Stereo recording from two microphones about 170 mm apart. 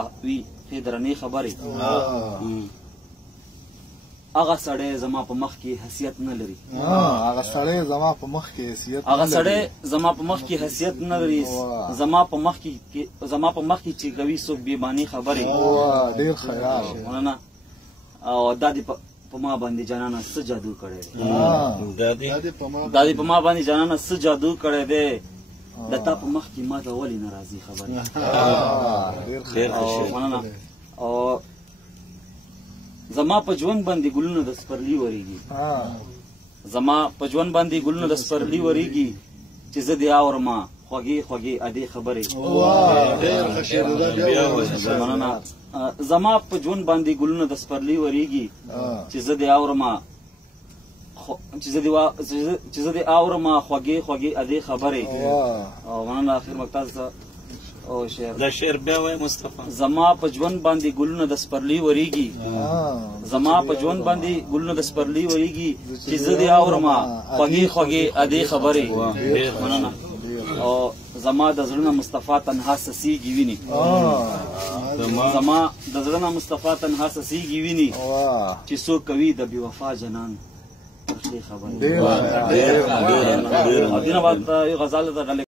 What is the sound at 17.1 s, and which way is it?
Speech, centre (ahead or behind).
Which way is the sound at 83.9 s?
Centre (ahead or behind).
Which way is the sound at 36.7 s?
Centre (ahead or behind).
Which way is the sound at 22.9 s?
Centre (ahead or behind).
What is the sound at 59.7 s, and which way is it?
Speech, centre (ahead or behind).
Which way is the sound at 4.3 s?
Centre (ahead or behind).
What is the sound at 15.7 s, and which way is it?
Speech, 25° left (ahead or behind).